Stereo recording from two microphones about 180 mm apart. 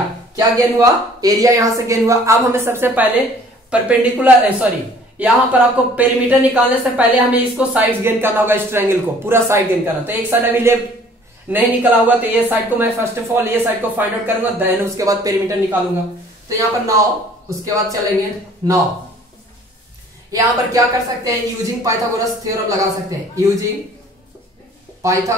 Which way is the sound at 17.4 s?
20° right (ahead or behind).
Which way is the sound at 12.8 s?
15° right (ahead or behind).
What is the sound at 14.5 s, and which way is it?
Speech, 15° right (ahead or behind).